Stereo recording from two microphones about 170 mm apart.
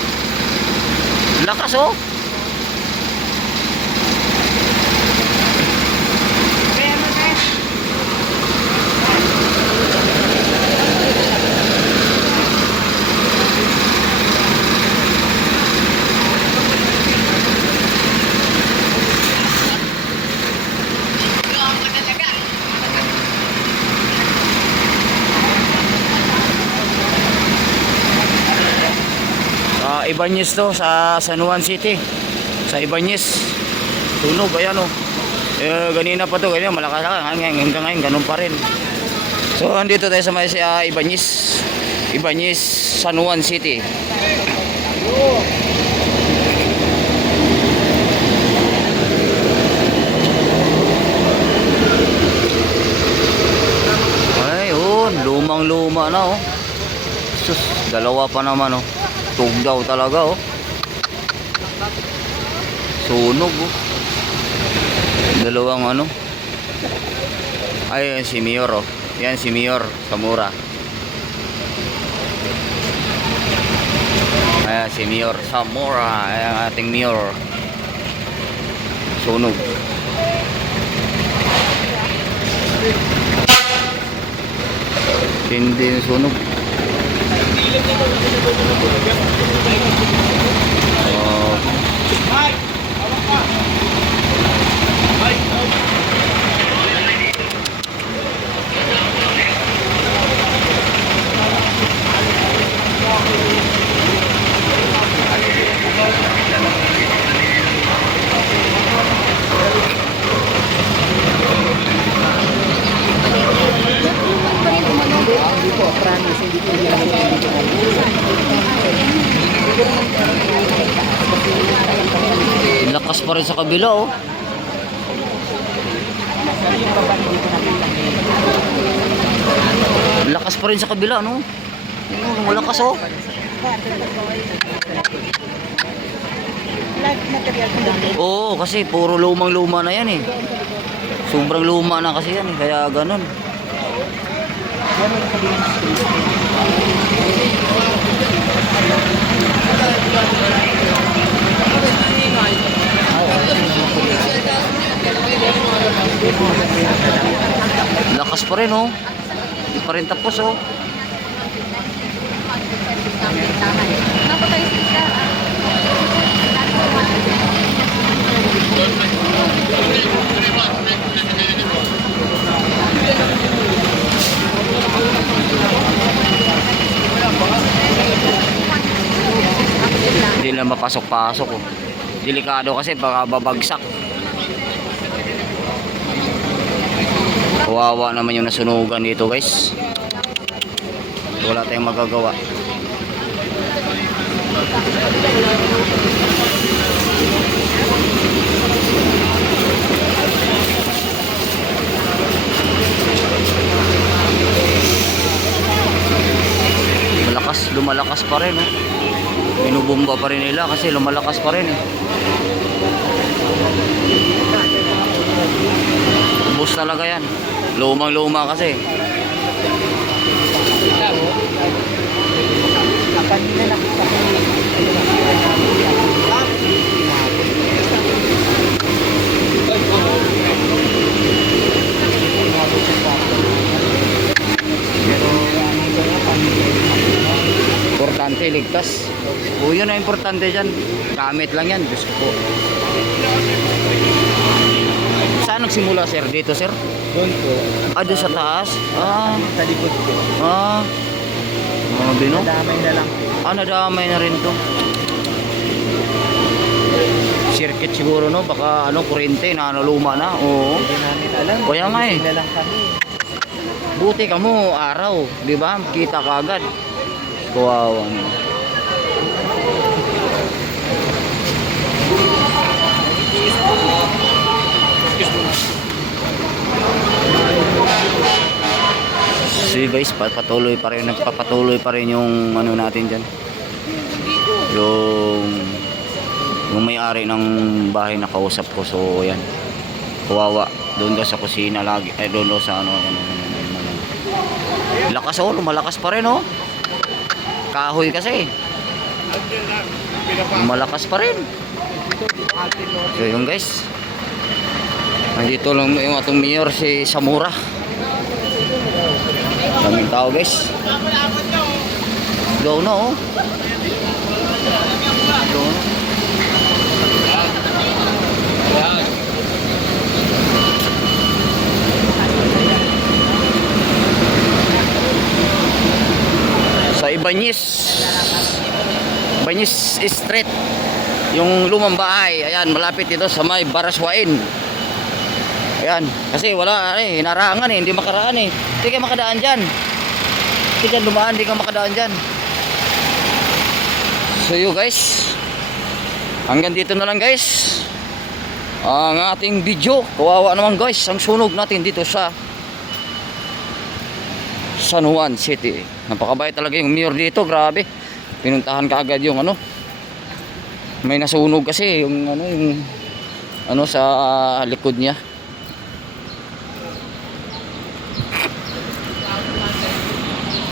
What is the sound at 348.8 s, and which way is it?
Speech, 30° left (ahead or behind).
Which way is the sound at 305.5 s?
35° left (ahead or behind).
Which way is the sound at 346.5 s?
20° left (ahead or behind).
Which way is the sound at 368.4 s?
20° left (ahead or behind).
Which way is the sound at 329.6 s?
5° left (ahead or behind).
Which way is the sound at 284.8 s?
15° right (ahead or behind).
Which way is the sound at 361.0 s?
20° left (ahead or behind).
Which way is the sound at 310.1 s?
40° left (ahead or behind).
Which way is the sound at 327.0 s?
15° left (ahead or behind).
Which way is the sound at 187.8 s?
Centre (ahead or behind).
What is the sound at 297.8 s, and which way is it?
Speech, centre (ahead or behind).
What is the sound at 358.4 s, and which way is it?
Speech, 25° left (ahead or behind).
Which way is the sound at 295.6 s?
5° right (ahead or behind).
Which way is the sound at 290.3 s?
Centre (ahead or behind).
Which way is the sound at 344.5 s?
30° left (ahead or behind).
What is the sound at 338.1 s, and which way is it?
Speech, 40° left (ahead or behind).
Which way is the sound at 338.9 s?
10° right (ahead or behind).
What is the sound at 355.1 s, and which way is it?
Speech, 25° left (ahead or behind).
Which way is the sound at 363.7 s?
25° left (ahead or behind).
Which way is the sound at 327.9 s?
25° left (ahead or behind).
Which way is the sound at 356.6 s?
5° left (ahead or behind).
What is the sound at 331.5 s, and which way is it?
Speech, 25° left (ahead or behind).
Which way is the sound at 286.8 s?
10° right (ahead or behind).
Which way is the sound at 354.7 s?
40° left (ahead or behind).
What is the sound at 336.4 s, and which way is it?
Speech, 35° left (ahead or behind).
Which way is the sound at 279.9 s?
10° right (ahead or behind).